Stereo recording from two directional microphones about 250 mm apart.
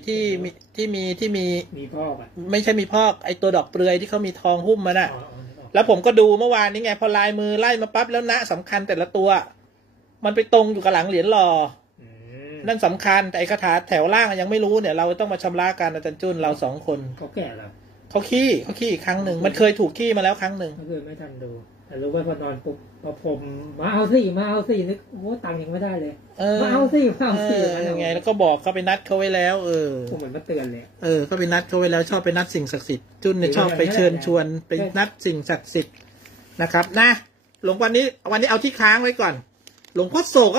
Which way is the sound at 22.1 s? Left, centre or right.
Left.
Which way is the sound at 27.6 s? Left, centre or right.
Centre.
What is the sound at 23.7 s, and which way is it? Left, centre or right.
Speech, left.